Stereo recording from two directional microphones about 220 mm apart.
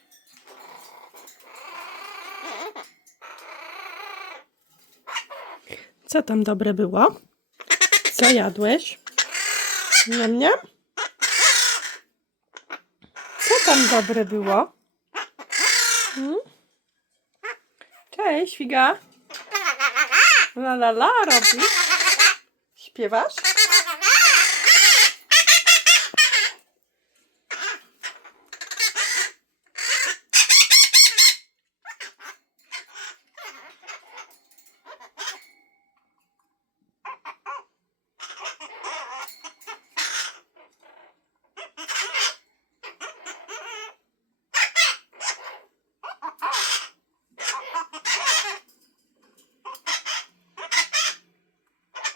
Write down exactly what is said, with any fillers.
Co tam dobre było? Co jadłeś? Niam, niam? Co tam dobre było? Hmm? Cześć, Figa. La la la robisz? Śpiewasz?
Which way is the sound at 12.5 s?
15° left (ahead or behind).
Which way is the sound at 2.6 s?
20° left (ahead or behind).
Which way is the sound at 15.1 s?
15° left (ahead or behind).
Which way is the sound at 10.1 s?
20° left (ahead or behind).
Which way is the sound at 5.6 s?
20° left (ahead or behind).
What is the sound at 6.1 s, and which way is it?
Speech, 30° left (ahead or behind).